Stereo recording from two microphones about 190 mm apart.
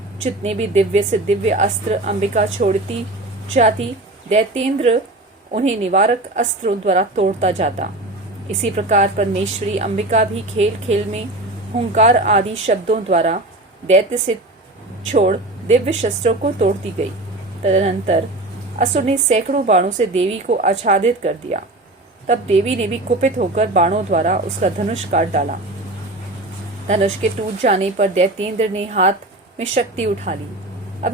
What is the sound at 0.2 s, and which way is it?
A woman's voice, 35° right (ahead or behind).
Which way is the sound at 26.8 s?
35° right (ahead or behind).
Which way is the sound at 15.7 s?
35° right (ahead or behind).